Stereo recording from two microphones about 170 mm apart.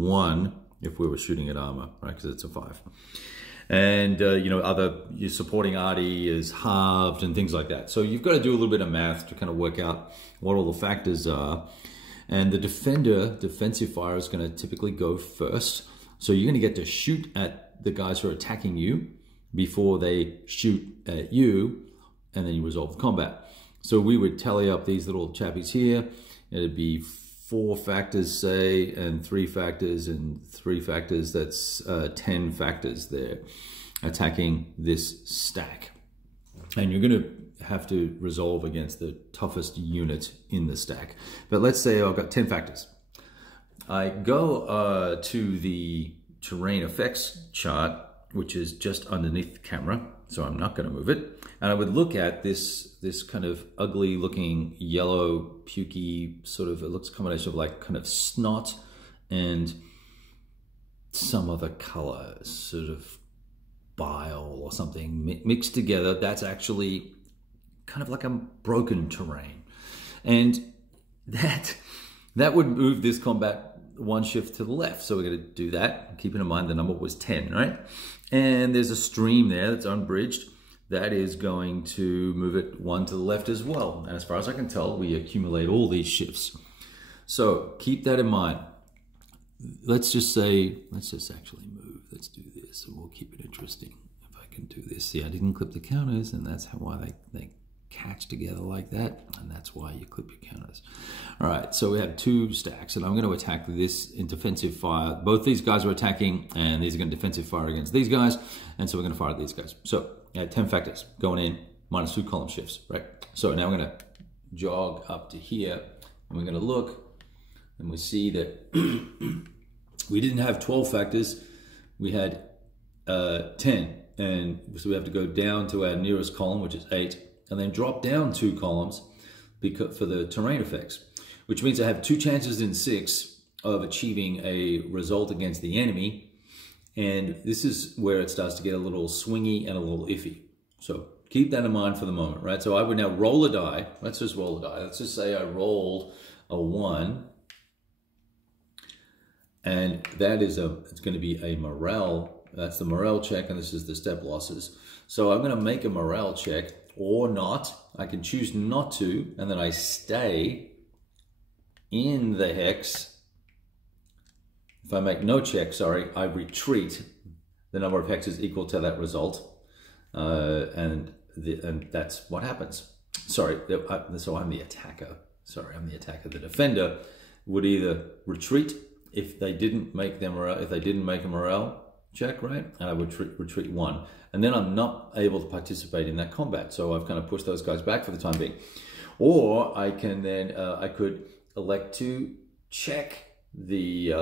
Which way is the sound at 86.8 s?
20° right (ahead or behind).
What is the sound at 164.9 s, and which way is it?
Speech, 35° right (ahead or behind).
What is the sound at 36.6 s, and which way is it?
Speech, 40° right (ahead or behind).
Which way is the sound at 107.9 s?
30° right (ahead or behind).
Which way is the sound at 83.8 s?
10° right (ahead or behind).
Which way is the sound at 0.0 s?
20° right (ahead or behind).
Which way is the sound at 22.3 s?
30° right (ahead or behind).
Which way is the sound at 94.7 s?
40° right (ahead or behind).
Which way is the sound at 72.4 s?
30° right (ahead or behind).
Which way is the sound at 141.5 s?
30° right (ahead or behind).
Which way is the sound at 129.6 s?
30° right (ahead or behind).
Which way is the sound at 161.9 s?
35° right (ahead or behind).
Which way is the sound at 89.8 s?
35° right (ahead or behind).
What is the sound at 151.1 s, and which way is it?
Speech, 30° right (ahead or behind).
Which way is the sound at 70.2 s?
35° right (ahead or behind).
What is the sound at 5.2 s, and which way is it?
Speech, 20° right (ahead or behind).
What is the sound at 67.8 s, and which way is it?
Speech, 15° right (ahead or behind).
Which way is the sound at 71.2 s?
10° right (ahead or behind).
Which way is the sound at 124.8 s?
30° right (ahead or behind).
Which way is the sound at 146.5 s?
30° right (ahead or behind).